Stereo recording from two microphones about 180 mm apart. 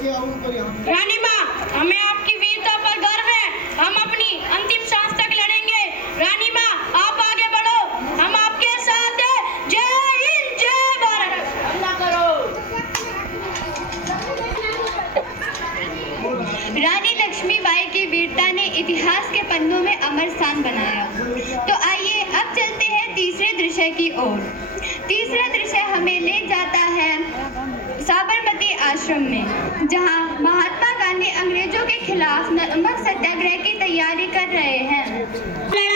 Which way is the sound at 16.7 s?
50° left (ahead or behind).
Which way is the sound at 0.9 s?
50° left (ahead or behind).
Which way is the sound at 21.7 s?
50° left (ahead or behind).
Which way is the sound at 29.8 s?
60° left (ahead or behind).